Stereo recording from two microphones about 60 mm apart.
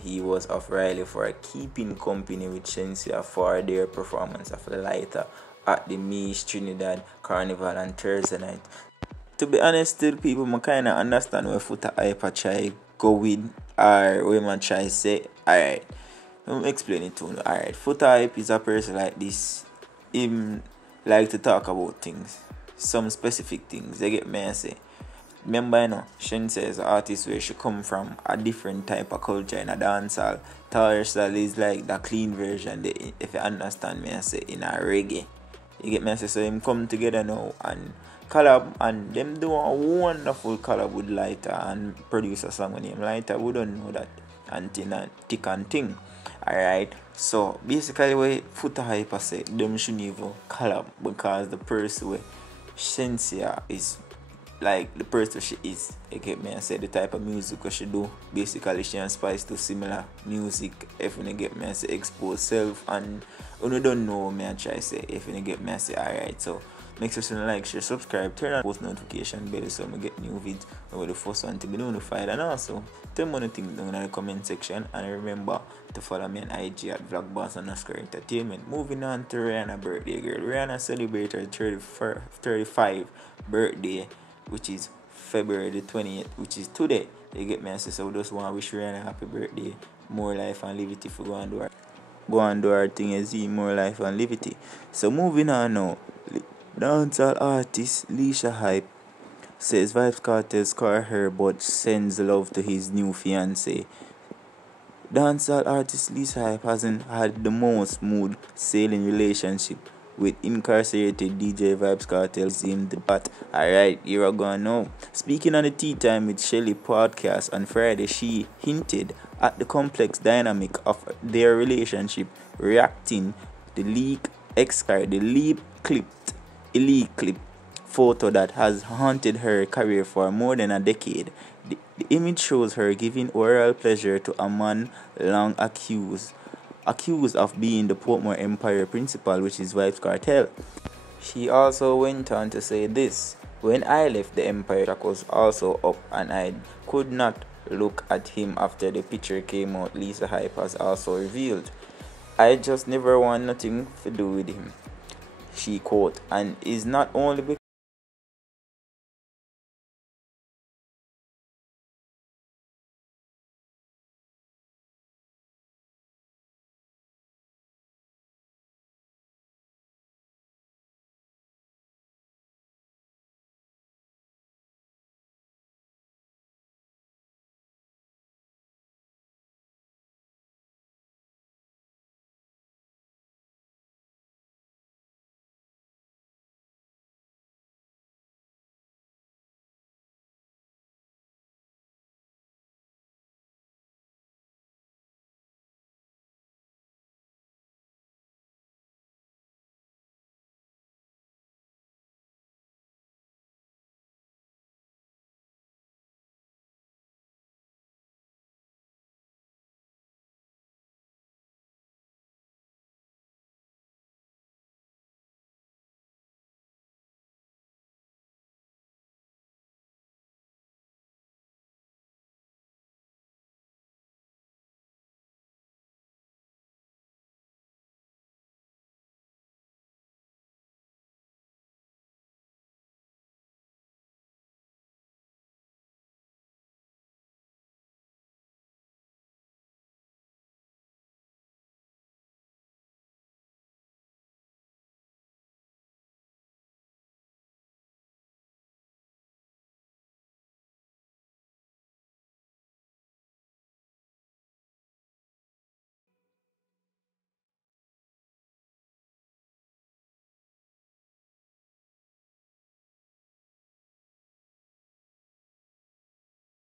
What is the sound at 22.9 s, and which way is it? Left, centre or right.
Speech, centre.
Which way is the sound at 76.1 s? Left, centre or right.
Centre.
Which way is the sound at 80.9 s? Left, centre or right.
Centre.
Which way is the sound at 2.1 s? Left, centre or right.
Centre.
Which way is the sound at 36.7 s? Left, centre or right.
Centre.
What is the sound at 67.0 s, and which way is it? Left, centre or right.
Speech, centre.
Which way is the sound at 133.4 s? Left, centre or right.
Centre.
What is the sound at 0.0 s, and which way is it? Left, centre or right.
Speech, centre.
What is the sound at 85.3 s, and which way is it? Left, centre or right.
Speech, centre.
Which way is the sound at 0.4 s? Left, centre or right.
Centre.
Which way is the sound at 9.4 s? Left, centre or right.
Centre.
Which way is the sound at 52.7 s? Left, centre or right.
Centre.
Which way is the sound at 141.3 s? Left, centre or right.
Centre.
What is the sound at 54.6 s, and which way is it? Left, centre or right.
Speech, centre.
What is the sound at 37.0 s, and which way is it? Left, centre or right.
Speech, centre.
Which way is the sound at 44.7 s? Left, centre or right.
Centre.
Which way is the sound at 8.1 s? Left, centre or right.
Centre.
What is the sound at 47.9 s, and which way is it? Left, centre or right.
Speech, centre.